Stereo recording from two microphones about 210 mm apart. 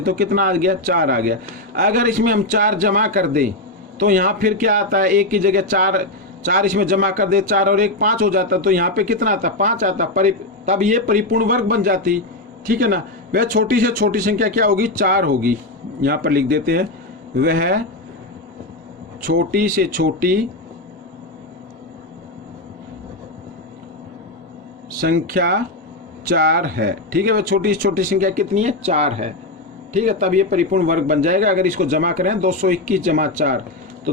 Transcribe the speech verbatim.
तो कितना आ गया, चार आ गया। अगर इसमें हम चार जमा कर दें तो यहाँ फिर क्या आता है, एक की जगह चार चार इसमें जमा कर दे, चार और एक पाँच हो जाता, तो यहाँ पे कितना आता, पाँच आता, परि तब ये परिपूर्ण वर्ग बन जाती, ठीक है ना। वह छोटी से छोटी संख्या क्या होगी, चार होगी। यहाँ पर लिख देते हैं, वह छोटी से छोटी संख्या चार है, ठीक है। वह छोटी से छोटी संख्या कितनी है, चार है, ठीक है। तब ये परिपूर्ण वर्ग बन जाएगा। अगर इसको जमा करें दो सौ इक्कीस जमा चार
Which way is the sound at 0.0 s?
45° right (ahead or behind).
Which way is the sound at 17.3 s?
45° right (ahead or behind).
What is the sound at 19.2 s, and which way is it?
Speech, 40° right (ahead or behind).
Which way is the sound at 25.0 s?
45° right (ahead or behind).